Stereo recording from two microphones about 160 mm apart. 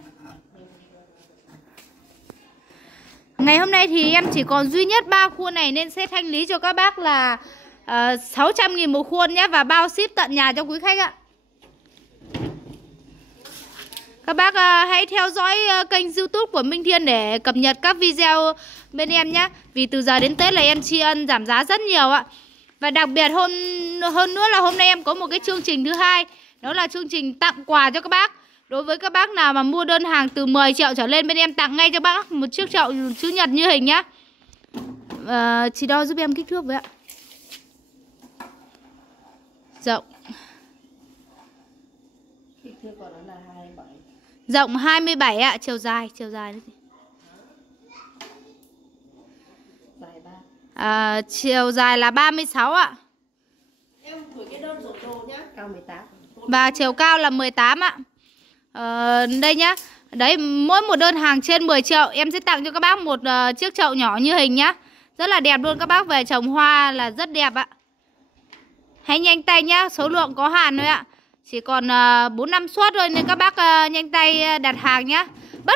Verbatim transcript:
Ngày hôm nay thì em chỉ còn duy nhất ba khuôn này nên sẽ thanh lý cho các bác là uh, sáu trăm nghìn một khuôn nhé. Và bao ship tận nhà cho quý khách ạ. Các bác uh, hãy theo dõi uh, kênh YouTube của Minh Thiên để cập nhật các video bên em nhé. Vì từ giờ đến Tết là em tri ân giảm giá rất nhiều ạ. Và đặc biệt hơn, hơn nữa là hôm nay em có một cái chương trình thứ hai. Đó là chương trình tặng quà cho các bác. Đối với các bác nào mà mua đơn hàng từ mười triệu trở lên, bên em tặng ngay cho bác một chiếc chậu chữ nhật như hình nhá. à, Chị đo giúp em kích thước với ạ. Rộng kích thước của nó là hai mươi bảy. Rộng hai mươi bảy ạ. Chiều dài Chiều dài à, chiều dài là ba mươi sáu ạ. Em gửi cái đơn rổ đồ nhá. Cao mười tám. Và chiều cao là mười tám ạ. Ờ, đây nhá. Đấy, mỗi một đơn hàng trên mười triệu em sẽ tặng cho các bác một uh, chiếc chậu nhỏ như hình nhá. Rất là đẹp luôn, các bác về trồng hoa là rất đẹp ạ. Hãy nhanh tay nhá, số lượng có hạn thôi ạ. Chỉ còn uh, bốn năm suất thôi nên các bác uh, nhanh tay đặt hàng nhá. Bất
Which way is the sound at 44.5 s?
Centre (ahead or behind).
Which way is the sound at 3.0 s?
10° left (ahead or behind).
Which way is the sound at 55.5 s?
5° right (ahead or behind).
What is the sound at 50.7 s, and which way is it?
Speech, centre (ahead or behind).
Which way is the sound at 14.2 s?
10° left (ahead or behind).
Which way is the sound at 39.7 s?
Centre (ahead or behind).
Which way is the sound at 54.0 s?
40° left (ahead or behind).